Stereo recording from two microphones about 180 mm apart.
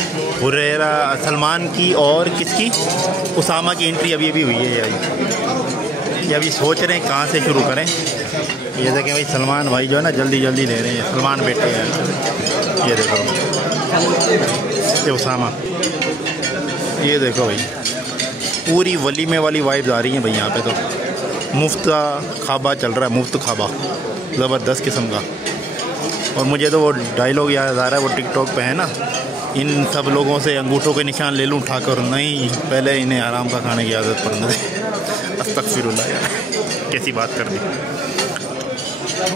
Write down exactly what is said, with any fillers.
हुरैरा सलमान की और किसकी, उसामा की एंट्री अभी अभी हुई है यार। ये अभी सोच रहे हैं कहाँ से शुरू करें। ये देखें भाई सलमान भाई जो है ना जल्दी जल्दी ले रहे हैं, सलमान बेटे हैं। ये देखो ये उसामा, ये देखो भाई पूरी वलीमे वाली वाइब्स आ रही हैं भाई। यहाँ पे तो मुफ्त खाबा चल रहा है, मुफ्त खाबा ज़बरदस्त किस्म का। और मुझे तो वो डायलॉग याद आ रहा है वो टिकटॉक पे है ना, इन सब लोगों से अंगूठों के निशान ले लूँ उठाकर, नहीं पहले इन्हें आराम का खाने की आदत पड़ने दे। अस्तगफिरुल्लाह यार, कैसी बात कर दी।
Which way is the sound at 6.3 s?
15° left (ahead or behind).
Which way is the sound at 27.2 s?
10° left (ahead or behind).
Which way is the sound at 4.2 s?
20° left (ahead or behind).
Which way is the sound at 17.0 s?
20° left (ahead or behind).